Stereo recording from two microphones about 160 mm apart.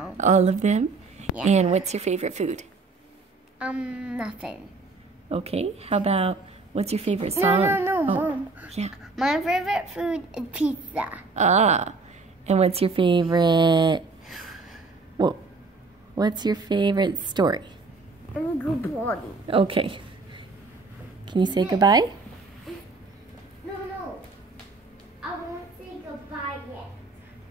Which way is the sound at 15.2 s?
25° right (ahead or behind).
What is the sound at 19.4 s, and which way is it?
A woman's voice, 35° right (ahead or behind).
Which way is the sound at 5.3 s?
40° right (ahead or behind).